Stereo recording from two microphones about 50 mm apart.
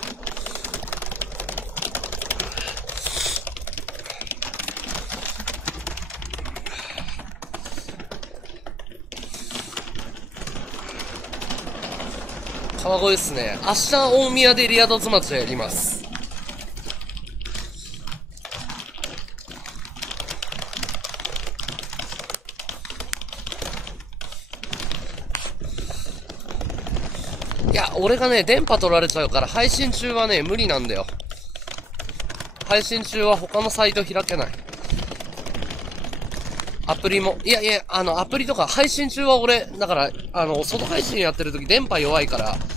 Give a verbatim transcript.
川越ですね。明日大宮でリアドズマチをやります。いや、俺がね、電波取られちゃうから配信中はね、無理なんだよ。配信中は他のサイト開けない。アプリも、いやいや、あの、アプリとか配信中は俺、だから、あの、外配信やってる時電波弱いから、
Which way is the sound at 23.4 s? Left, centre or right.
Centre.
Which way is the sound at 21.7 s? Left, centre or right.
Centre.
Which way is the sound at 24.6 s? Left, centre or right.
Centre.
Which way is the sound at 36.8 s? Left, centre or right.
Centre.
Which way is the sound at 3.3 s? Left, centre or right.
Left.